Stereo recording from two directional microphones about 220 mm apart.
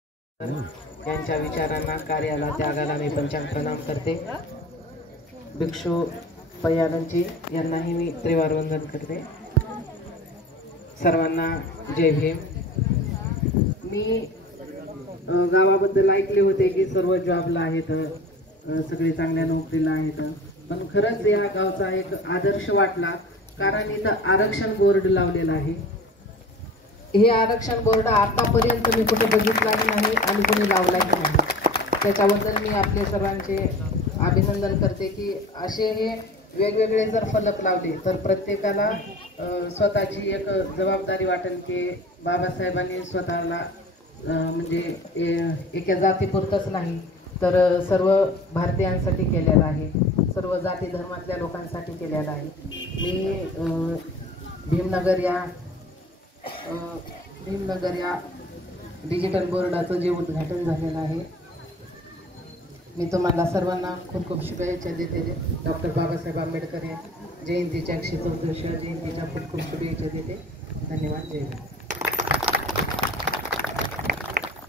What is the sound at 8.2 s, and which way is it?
Speech, 40° left (ahead or behind).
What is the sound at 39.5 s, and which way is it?
A man's voice, 55° left (ahead or behind).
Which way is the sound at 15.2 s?
60° left (ahead or behind).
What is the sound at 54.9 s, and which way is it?
A man's voice, 5° right (ahead or behind).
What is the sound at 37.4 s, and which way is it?
Speech, 30° left (ahead or behind).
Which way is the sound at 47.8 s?
10° left (ahead or behind).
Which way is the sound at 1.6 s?
40° left (ahead or behind).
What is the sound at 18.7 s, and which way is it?
A man's voice, 55° left (ahead or behind).